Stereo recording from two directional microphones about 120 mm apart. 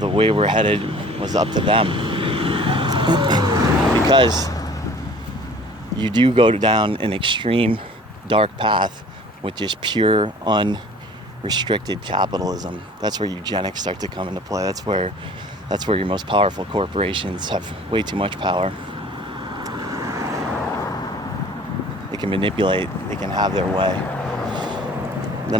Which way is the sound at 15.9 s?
50° right (ahead or behind).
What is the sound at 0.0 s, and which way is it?
Speech, 45° right (ahead or behind).